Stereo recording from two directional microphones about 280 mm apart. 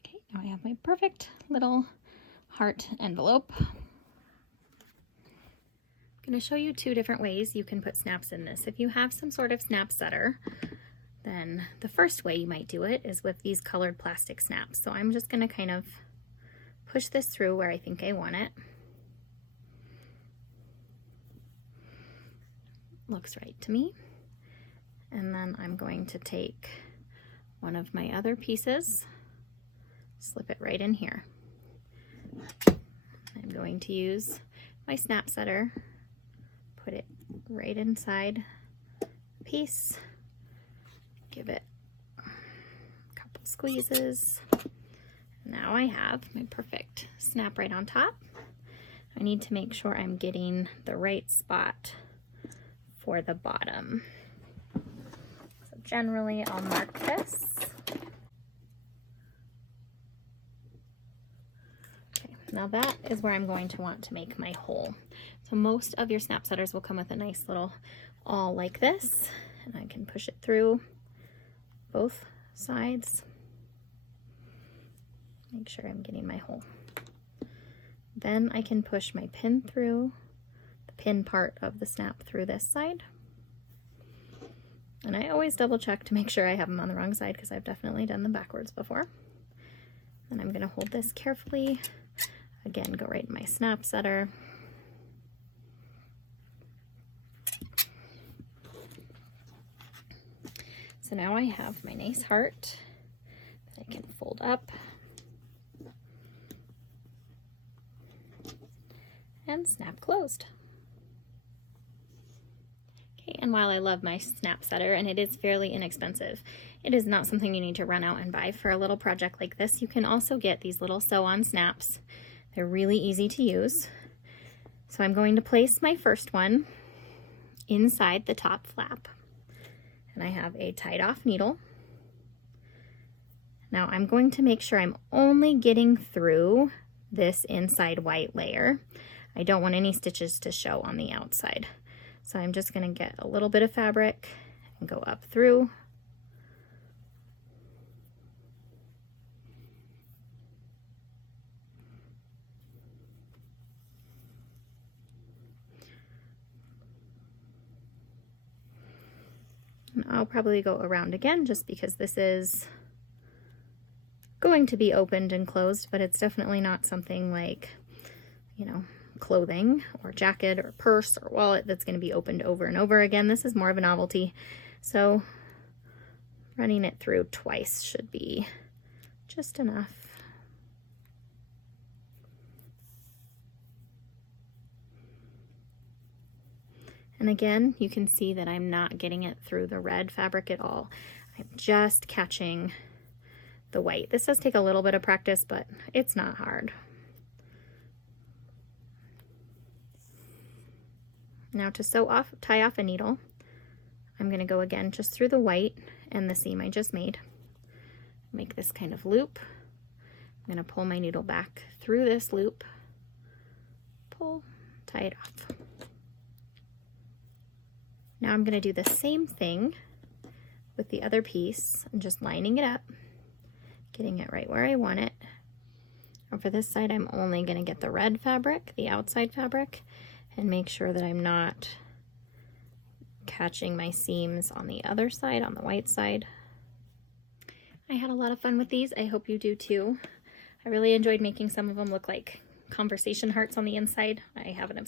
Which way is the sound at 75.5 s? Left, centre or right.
Left.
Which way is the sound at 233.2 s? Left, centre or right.
Left.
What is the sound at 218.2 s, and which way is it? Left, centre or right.
Speech, left.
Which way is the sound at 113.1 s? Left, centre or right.
Left.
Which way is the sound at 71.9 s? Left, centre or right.
Left.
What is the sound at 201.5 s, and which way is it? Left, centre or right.
Speech, left.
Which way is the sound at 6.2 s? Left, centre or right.
Left.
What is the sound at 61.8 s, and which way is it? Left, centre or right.
Speech, left.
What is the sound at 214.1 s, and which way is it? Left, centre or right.
Speech, left.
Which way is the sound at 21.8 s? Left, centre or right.
Left.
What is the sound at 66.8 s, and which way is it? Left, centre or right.
A woman's voice, left.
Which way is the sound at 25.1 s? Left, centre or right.
Left.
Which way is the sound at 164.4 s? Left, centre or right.
Left.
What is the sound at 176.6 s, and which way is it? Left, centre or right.
A woman's voice, left.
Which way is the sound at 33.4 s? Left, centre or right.
Left.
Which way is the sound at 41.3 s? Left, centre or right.
Left.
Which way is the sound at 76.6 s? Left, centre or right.
Left.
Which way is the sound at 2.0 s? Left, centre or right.
Left.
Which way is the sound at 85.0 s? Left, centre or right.
Left.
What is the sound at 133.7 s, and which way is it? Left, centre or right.
A woman's voice, left.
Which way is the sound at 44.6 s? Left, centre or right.
Left.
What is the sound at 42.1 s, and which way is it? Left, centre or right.
Whispering, left.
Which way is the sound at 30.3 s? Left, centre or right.
Left.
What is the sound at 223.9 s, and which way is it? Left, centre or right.
A woman's voice, left.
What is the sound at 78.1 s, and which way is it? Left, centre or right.
A woman's voice, left.